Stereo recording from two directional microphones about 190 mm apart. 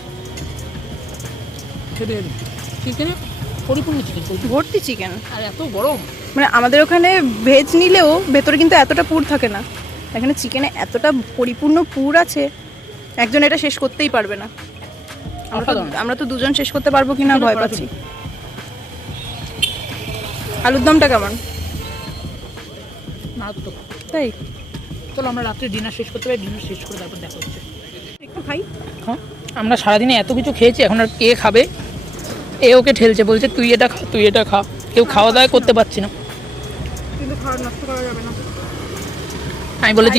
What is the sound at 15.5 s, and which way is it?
Speech, 15° left (ahead or behind).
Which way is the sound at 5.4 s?
20° left (ahead or behind).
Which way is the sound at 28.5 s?
10° left (ahead or behind).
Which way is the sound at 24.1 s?
10° left (ahead or behind).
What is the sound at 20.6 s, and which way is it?
Speech, 10° left (ahead or behind).